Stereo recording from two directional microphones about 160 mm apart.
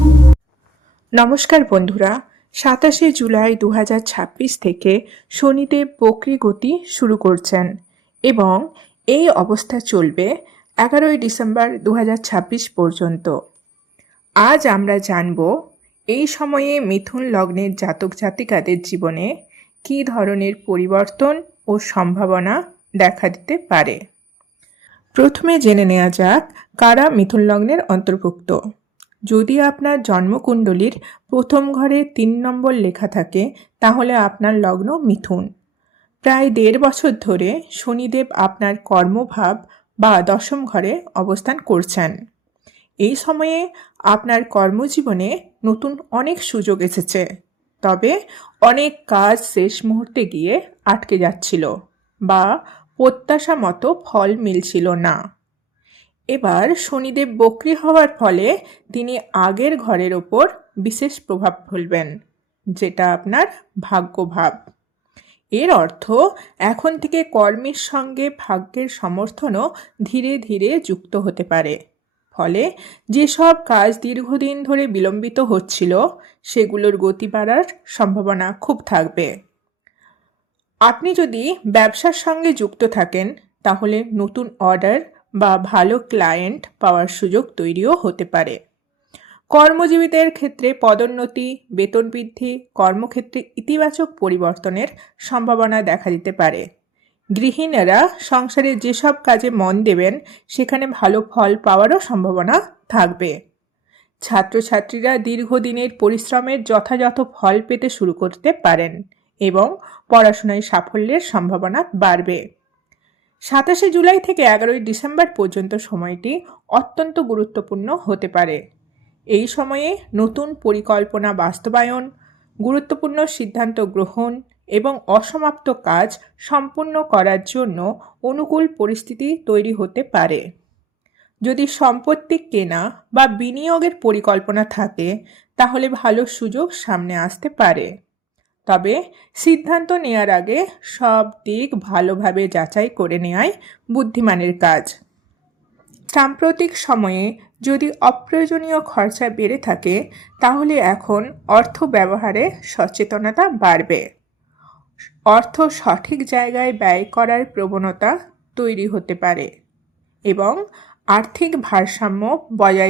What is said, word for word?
নমস্কার বন্ধুরা, সাতাশে জুলাই দু হাজার ছাব্বিশ থেকে শনিদেব বক্রী গতি শুরু করছেন এবং এই অবস্থা চলবে এগারোই ডিসেম্বর দু হাজার ছাব্বিশ পর্যন্ত। আজ আমরা জানব এই সময়ে মিথুন লগ্নের জাতক জাতিকাদের জীবনে কী ধরনের পরিবর্তন ও সম্ভাবনা দেখা দিতে পারে। প্রথমে জেনে নেওয়া যাক কারা মিথুন লগ্নের অন্তর্ভুক্ত। যদি আপনার জন্মকুণ্ডলীর প্রথম ঘরে তিন নম্বর লেখা থাকে তাহলে আপনার লগ্ন মিথুন। প্রায় দেড় বছর ধরে শনিদেব আপনার কর্মভাব বা দশম ঘরে অবস্থান করছেন। এই সময়ে আপনার কর্মজীবনে নতুন অনেক সুযোগ এসেছে, তবে অনেক কাজ শেষ মুহূর্তে গিয়ে আটকে যাচ্ছিল বা প্রত্যাশা মতো ফল মিলছিল না। এবার শনিদেব বক্রী হওয়ার ফলে তিনি আগের ঘরের ওপর বিশেষ প্রভাব ফেলবেন, যেটা আপনার ভাগ্যভাব। এর অর্থ এখন থেকে কর্মের সঙ্গে ভাগ্যের সমর্থনও ধীরে ধীরে যুক্ত হতে পারে। ফলে যেসব কাজ দীর্ঘদিন ধরে বিলম্বিত হচ্ছিল সেগুলোর গতি বাড়ার সম্ভাবনা খুব থাকবে। আপনি যদি ব্যবসার সঙ্গে যুক্ত থাকেন তাহলে নতুন অর্ডার বা ভালো ক্লায়েন্ট পাওয়ার সুযোগ তৈরিও হতে পারে। কর্মজীবীদের ক্ষেত্রে পদোন্নতি, বেতন বৃদ্ধি, কর্মক্ষেত্রে ইতিবাচক পরিবর্তনের সম্ভাবনা দেখা দিতে পারে। গৃহিণীরা সংসারে যেসব কাজে মন দেবেন সেখানে ভালো ফল পাওয়ারও সম্ভাবনা থাকবে। ছাত্রছাত্রীরা দীর্ঘদিনের পরিশ্রমের যথাযথ ফল পেতে শুরু করতে পারেন এবং পড়াশোনায় সাফল্যের সম্ভাবনা বাড়বে। সাতাশে জুলাই থেকে এগারোই ডিসেম্বর পর্যন্ত সময়টি অত্যন্ত গুরুত্বপূর্ণ হতে পারে। এই সময়ে নতুন পরিকল্পনা বাস্তবায়ন, গুরুত্বপূর্ণ সিদ্ধান্ত গ্রহণ এবং অসমাপ্ত কাজ সম্পূর্ণ করার জন্য অনুকূল পরিস্থিতি তৈরি হতে পারে। যদি সম্পত্তি কেনা বা বিনিয়োগের পরিকল্পনা থাকে তাহলে ভালো সুযোগ সামনে আসতে পারে, তবে সিদ্ধান্ত নেওয়ার আগে সব দিক ভালোভাবে যাচাই করে নেওয়াই বুদ্ধিমানের কাজ। সাম্প্রতিক সময়ে যদি অপ্রয়োজনীয় খরচা বেড়ে থাকে তাহলে এখন অর্থ ব্যবহারে সচেতনতা বাড়বে। অর্থ সঠিক জায়গায় ব্যয় করার প্রবণতা তৈরি হতে পারে এবং আর্থিক ভারসাম্য বজায়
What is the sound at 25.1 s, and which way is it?
Speech, 40° right (ahead or behind).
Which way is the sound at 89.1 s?
40° right (ahead or behind).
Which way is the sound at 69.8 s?
40° right (ahead or behind).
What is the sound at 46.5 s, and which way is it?
A woman's voice, 40° right (ahead or behind).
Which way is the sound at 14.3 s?
25° right (ahead or behind).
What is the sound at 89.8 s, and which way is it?
Speech, 35° right (ahead or behind).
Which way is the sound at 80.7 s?
40° right (ahead or behind).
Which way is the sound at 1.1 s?
35° right (ahead or behind).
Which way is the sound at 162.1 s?
5° right (ahead or behind).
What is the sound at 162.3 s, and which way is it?
Speech, 25° right (ahead or behind).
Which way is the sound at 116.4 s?
35° right (ahead or behind).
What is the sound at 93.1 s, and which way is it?
Speech, 35° right (ahead or behind).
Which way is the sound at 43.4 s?
40° right (ahead or behind).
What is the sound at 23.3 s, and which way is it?
Speech, 20° right (ahead or behind).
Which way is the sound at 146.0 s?
30° right (ahead or behind).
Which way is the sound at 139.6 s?
35° right (ahead or behind).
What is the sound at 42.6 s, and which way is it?
Whispering, 40° right (ahead or behind).